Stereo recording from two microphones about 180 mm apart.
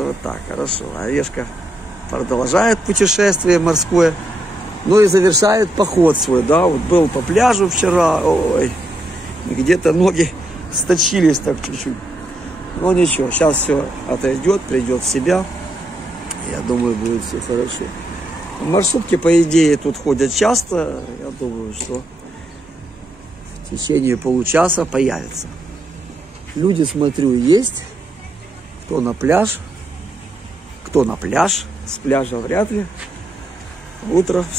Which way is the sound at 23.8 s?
15° right (ahead or behind).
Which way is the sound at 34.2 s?
Centre (ahead or behind).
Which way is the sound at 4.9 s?
15° right (ahead or behind).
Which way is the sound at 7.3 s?
Centre (ahead or behind).